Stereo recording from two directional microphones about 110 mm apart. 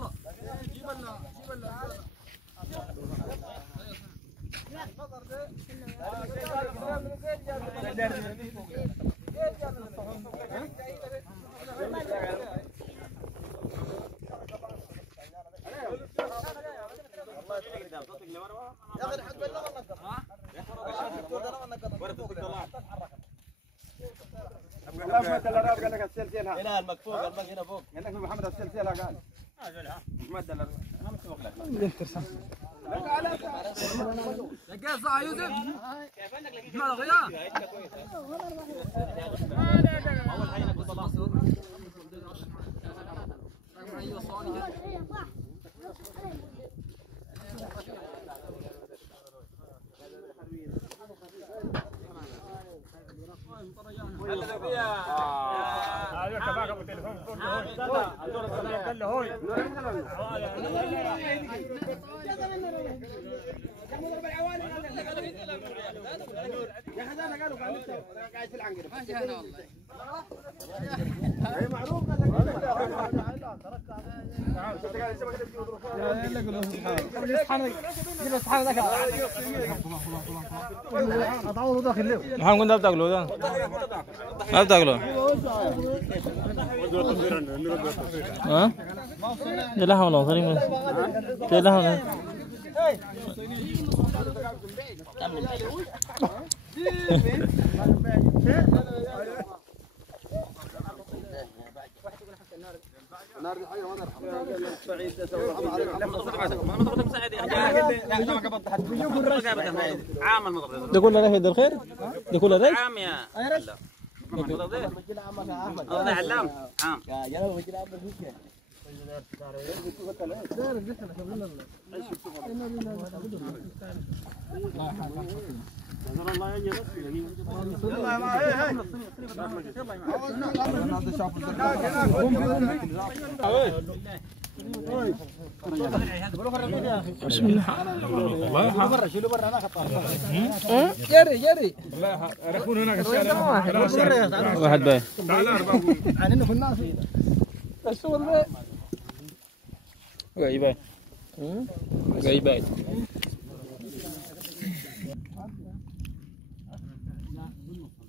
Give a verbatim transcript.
قال لك السلسله هنا المكفوف البنك هنا فوق قال لك محمد السلسله قال محمد دلر ما مسوق لك لك على لقى صح يوسف كيف انك لقيت ما غيا اول حاجه انا كنت بصور رقم ايوه صالح هلا فيها هذا كباك ابو تليفون الدور الصغير كله هوي يا حدانا قالوا قاعد في العنقر ما جانا والله معروف محمد كنت بتاكلوا ده ما بتاكلوا ها يلا حول ولا قوه الا بالله النار دي حاجه ما نرحم سعيد ما مضرب مساعد لا ما قبضت حد عام المضرب ده كله رايح يدير خير ده كله رايح عام يا لا مضرب ده الله علام عام يا جلال وجه عم فيك الله يجي بس يلا ما هي هي يلا هذا شاف بسم الله برا شيلوا برا انا خطا جري جري لا ركون هناك الشارع واحد باي تعال اربعه عننا في الناس الصور باي جاي باي جاي باي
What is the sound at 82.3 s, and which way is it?
A man's voice, 55° left (ahead or behind).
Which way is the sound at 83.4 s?
25° left (ahead or behind).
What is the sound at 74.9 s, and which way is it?
Speech, 20° left (ahead or behind).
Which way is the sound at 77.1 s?
15° left (ahead or behind).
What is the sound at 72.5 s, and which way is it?
Speech, 10° left (ahead or behind).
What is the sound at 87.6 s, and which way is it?
Speech, 20° left (ahead or behind).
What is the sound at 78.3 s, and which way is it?
Speech, 15° left (ahead or behind).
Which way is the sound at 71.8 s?
Centre (ahead or behind).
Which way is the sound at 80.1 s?
15° right (ahead or behind).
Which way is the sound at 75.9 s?
30° right (ahead or behind).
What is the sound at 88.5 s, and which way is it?
A man's voice, 40° left (ahead or behind).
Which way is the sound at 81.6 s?
30° left (ahead or behind).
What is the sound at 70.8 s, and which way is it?
Speech, 5° left (ahead or behind).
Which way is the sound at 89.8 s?
20° left (ahead or behind).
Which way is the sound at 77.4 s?
25° left (ahead or behind).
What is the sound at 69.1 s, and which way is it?
Speech, 10° right (ahead or behind).